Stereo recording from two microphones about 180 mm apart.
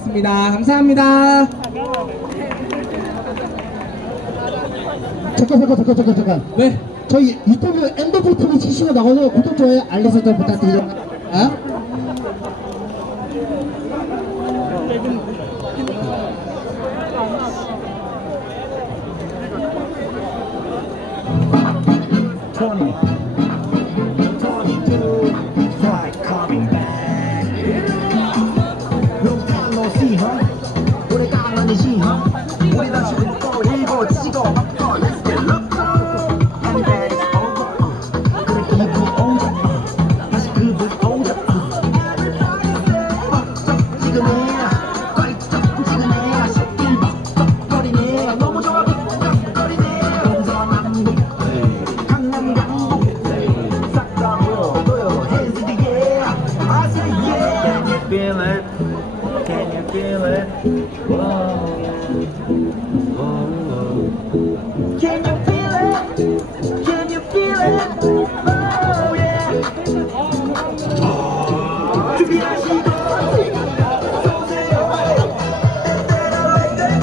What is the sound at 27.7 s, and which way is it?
Music, 45° left (ahead or behind).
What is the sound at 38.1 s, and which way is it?
Music, 25° left (ahead or behind).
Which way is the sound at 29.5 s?
40° left (ahead or behind).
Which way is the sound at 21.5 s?
35° left (ahead or behind).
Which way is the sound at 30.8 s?
25° left (ahead or behind).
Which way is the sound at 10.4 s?
55° left (ahead or behind).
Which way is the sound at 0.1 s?
50° left (ahead or behind).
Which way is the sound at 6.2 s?
45° left (ahead or behind).